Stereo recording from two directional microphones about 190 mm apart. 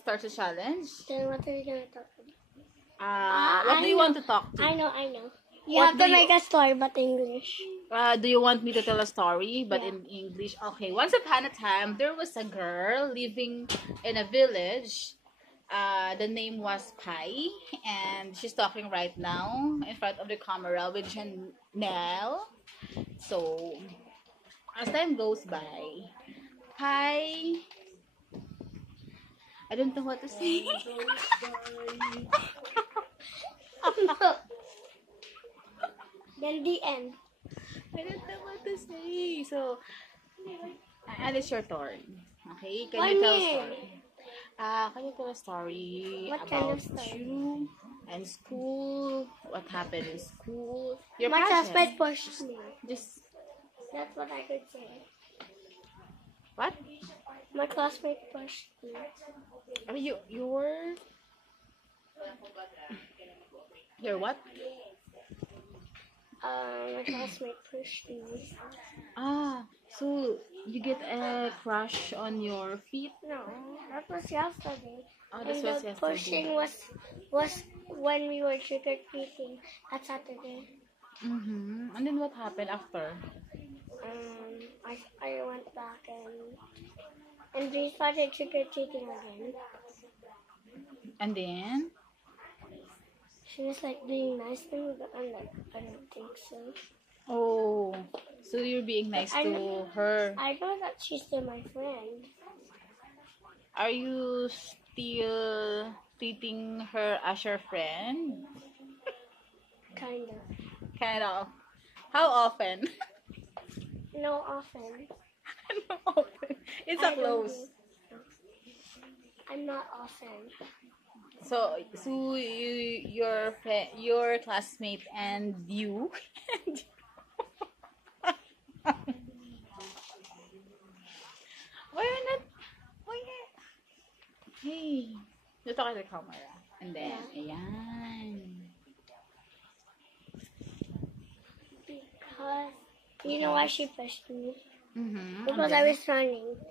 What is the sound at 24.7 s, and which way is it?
Speech, centre (ahead or behind).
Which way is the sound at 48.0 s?
Centre (ahead or behind).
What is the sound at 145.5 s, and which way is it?
Speech, 20° right (ahead or behind).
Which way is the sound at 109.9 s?
20° right (ahead or behind).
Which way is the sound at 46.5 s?
20° right (ahead or behind).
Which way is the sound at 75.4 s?
20° right (ahead or behind).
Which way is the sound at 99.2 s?
15° right (ahead or behind).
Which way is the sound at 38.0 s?
5° left (ahead or behind).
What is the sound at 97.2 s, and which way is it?
Speech, centre (ahead or behind).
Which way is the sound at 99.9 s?
5° left (ahead or behind).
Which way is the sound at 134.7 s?
5° right (ahead or behind).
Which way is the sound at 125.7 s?
5° left (ahead or behind).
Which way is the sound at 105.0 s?
Centre (ahead or behind).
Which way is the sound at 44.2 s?
Centre (ahead or behind).